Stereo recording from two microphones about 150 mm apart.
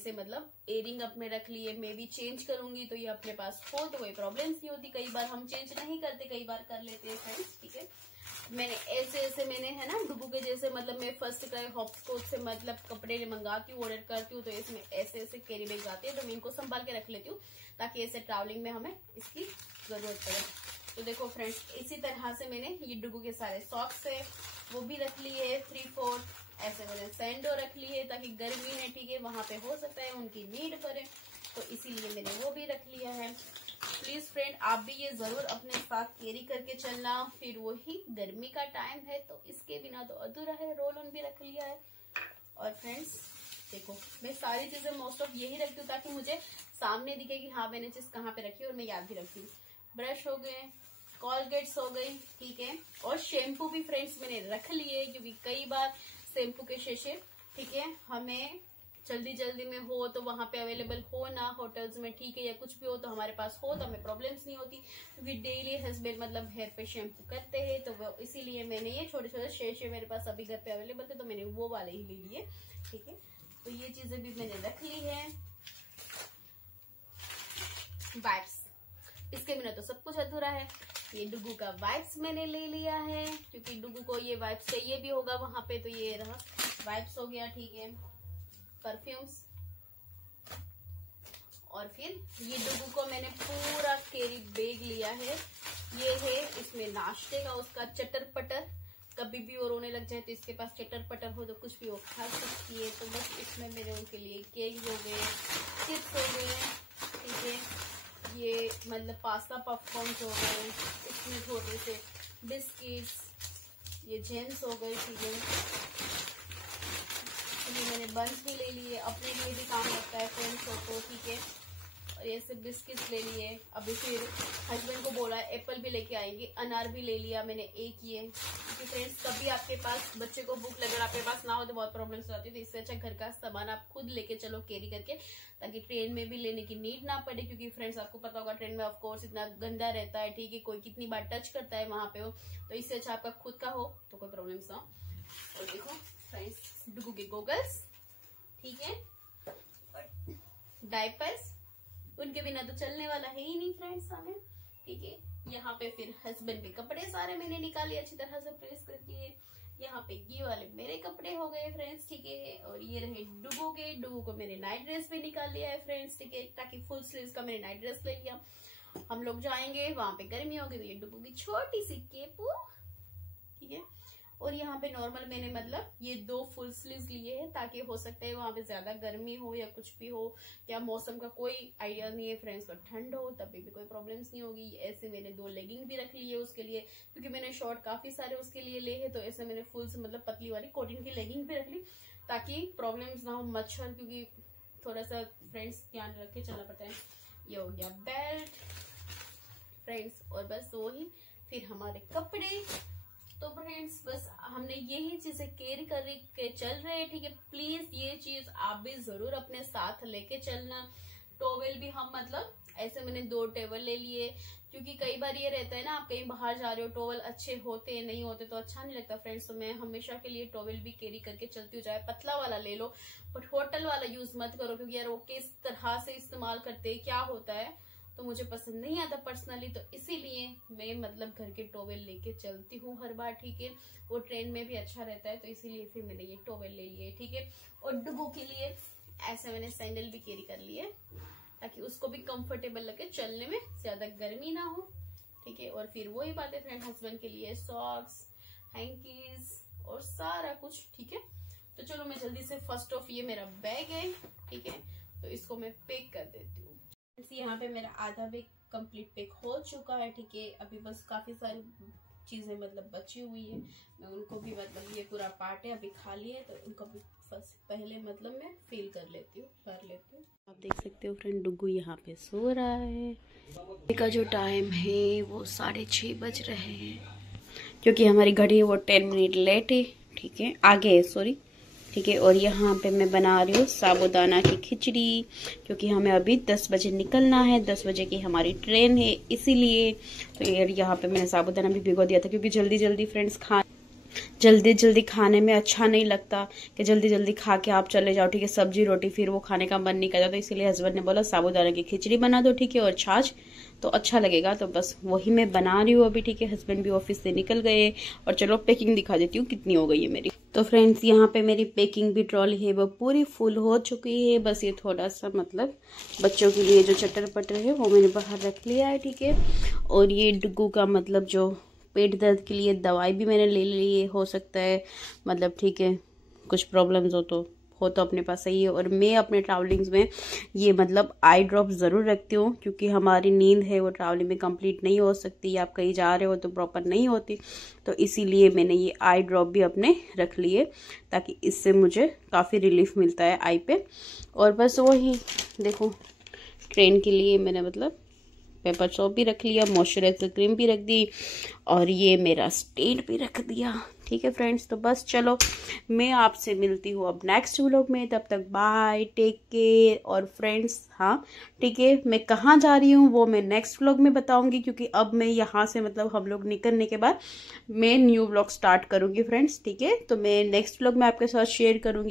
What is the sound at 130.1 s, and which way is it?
A woman's voice, 15° right (ahead or behind).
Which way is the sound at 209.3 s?
15° right (ahead or behind).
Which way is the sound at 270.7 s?
5° left (ahead or behind).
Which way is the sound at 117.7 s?
Centre (ahead or behind).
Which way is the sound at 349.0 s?
Centre (ahead or behind).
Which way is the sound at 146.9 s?
Centre (ahead or behind).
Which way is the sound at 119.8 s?
Centre (ahead or behind).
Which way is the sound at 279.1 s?
Centre (ahead or behind).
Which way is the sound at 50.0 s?
10° right (ahead or behind).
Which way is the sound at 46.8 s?
10° right (ahead or behind).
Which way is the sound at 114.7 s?
Centre (ahead or behind).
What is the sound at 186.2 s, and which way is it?
A woman's voice, 10° right (ahead or behind).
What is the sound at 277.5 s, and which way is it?
Speech, 10° left (ahead or behind).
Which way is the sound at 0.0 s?
10° right (ahead or behind).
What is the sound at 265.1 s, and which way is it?
A woman's voice, 45° right (ahead or behind).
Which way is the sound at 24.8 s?
10° right (ahead or behind).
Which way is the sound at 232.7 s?
10° right (ahead or behind).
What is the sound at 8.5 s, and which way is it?
A woman's voice, 10° right (ahead or behind).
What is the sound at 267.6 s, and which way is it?
A woman's voice, 55° right (ahead or behind).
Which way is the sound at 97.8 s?
10° right (ahead or behind).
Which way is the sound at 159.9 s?
5° right (ahead or behind).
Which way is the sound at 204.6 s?
10° right (ahead or behind).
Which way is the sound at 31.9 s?
30° right (ahead or behind).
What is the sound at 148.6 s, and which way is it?
A woman's voice, 15° left (ahead or behind).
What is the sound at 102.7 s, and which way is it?
Speech, centre (ahead or behind).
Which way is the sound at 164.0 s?
10° right (ahead or behind).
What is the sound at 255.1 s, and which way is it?
A woman's voice, 5° right (ahead or behind).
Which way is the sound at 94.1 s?
15° right (ahead or behind).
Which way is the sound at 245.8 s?
10° right (ahead or behind).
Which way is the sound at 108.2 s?
20° right (ahead or behind).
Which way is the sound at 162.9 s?
5° left (ahead or behind).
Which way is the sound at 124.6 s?
10° right (ahead or behind).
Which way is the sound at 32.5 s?
Centre (ahead or behind).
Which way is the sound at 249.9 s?
15° right (ahead or behind).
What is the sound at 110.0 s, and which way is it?
Speech, centre (ahead or behind).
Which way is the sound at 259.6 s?
40° right (ahead or behind).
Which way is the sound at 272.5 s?
5° left (ahead or behind).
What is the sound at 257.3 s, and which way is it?
A woman's voice, 40° right (ahead or behind).